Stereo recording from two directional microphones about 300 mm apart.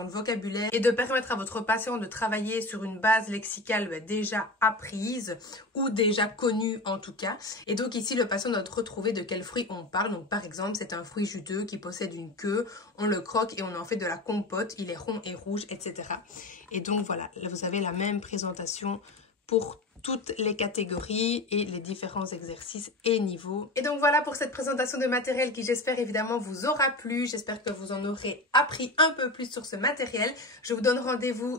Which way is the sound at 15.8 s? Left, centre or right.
Left.